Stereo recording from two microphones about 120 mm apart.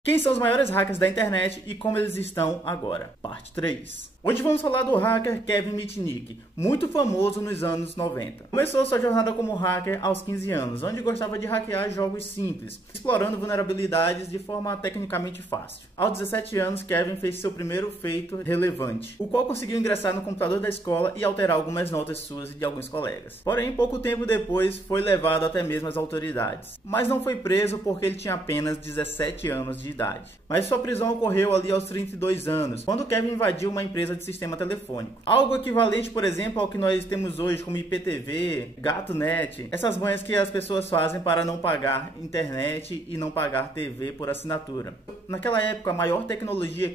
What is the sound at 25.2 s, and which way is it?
Speech, 45° left (ahead or behind).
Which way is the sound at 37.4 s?
20° left (ahead or behind).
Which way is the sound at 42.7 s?
20° left (ahead or behind).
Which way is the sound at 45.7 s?
20° left (ahead or behind).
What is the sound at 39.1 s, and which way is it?
Speech, 15° left (ahead or behind).